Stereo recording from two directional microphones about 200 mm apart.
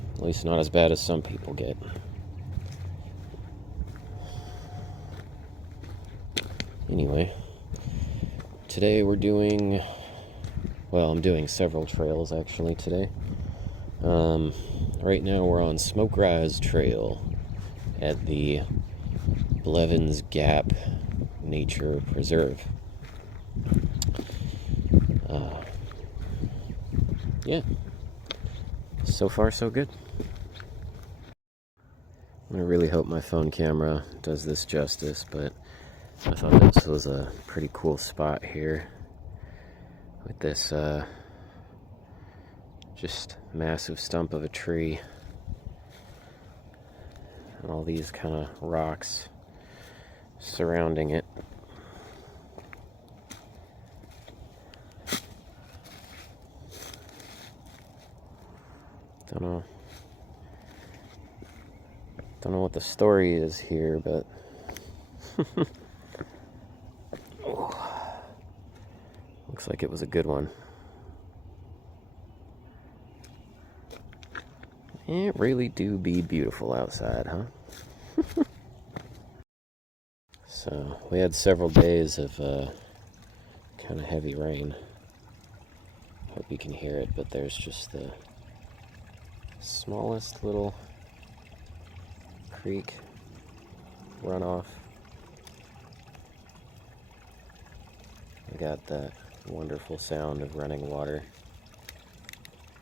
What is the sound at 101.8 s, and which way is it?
Boat, 50° left (ahead or behind).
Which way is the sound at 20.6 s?
40° right (ahead or behind).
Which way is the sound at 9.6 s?
30° right (ahead or behind).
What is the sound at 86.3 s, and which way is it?
Speech, 30° right (ahead or behind).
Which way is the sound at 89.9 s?
20° right (ahead or behind).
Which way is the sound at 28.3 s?
55° left (ahead or behind).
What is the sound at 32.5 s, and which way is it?
Speech, 10° right (ahead or behind).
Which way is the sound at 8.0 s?
30° right (ahead or behind).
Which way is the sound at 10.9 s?
40° right (ahead or behind).